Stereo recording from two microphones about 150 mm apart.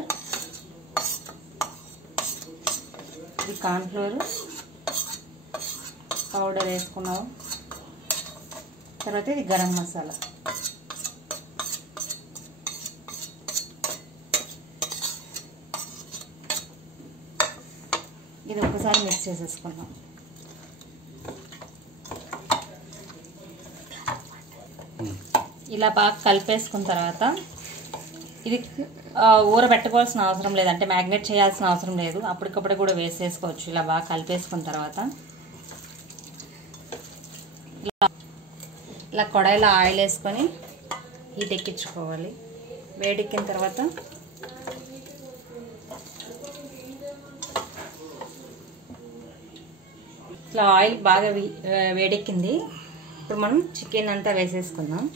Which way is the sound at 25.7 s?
40° right (ahead or behind).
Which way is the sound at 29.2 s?
30° right (ahead or behind).